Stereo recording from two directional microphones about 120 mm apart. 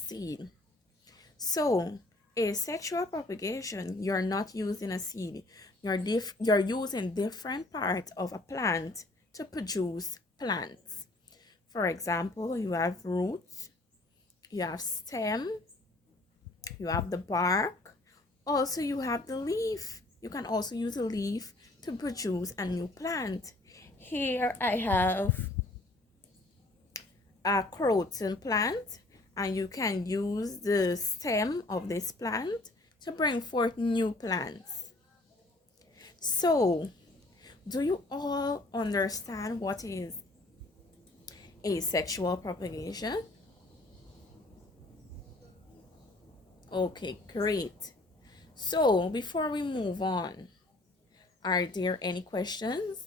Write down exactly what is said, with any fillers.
seed. So asexual propagation, you're not using a seed. You're, dif you're using different parts of a plant to produce plants. For example, you have roots, you have stem, you have the bark, also you have the leaf. You can also use a leaf to produce a new plant. Here I have a croton plant, and you can use the stem of this plant to bring forth new plants. So, do you all understand what is asexual propagation? Okay, great. So, before we move on, are there any questions?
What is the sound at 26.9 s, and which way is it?
Finger snapping, 30° left (ahead or behind).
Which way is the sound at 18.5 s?
30° left (ahead or behind).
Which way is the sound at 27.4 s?
30° left (ahead or behind).